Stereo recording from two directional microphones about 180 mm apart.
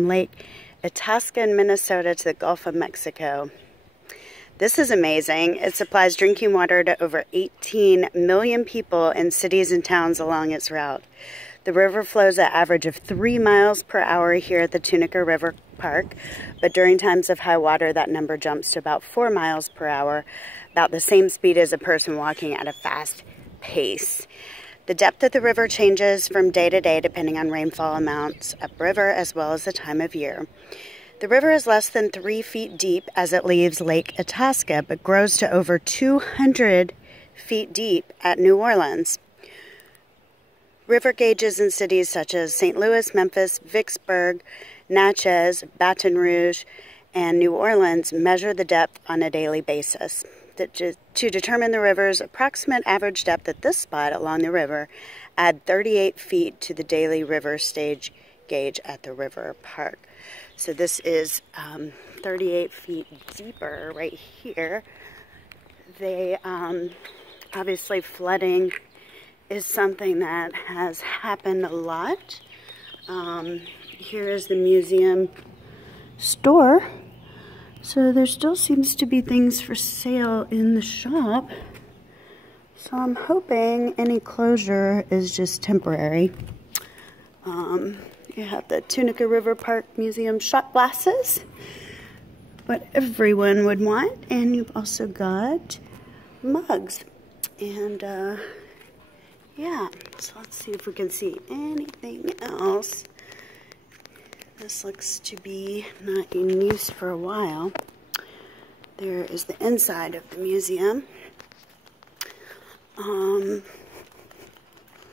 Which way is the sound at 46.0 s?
5° left (ahead or behind).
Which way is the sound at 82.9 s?
15° left (ahead or behind).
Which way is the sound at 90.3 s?
5° right (ahead or behind).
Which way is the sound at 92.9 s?
20° left (ahead or behind).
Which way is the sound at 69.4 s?
5° left (ahead or behind).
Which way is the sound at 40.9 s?
Centre (ahead or behind).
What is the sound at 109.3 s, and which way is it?
Speech, centre (ahead or behind).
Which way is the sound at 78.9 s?
5° left (ahead or behind).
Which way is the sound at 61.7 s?
10° left (ahead or behind).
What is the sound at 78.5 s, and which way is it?
Speech, 25° left (ahead or behind).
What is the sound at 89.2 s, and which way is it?
A woman's voice, 15° left (ahead or behind).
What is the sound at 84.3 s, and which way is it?
A woman's voice, 5° right (ahead or behind).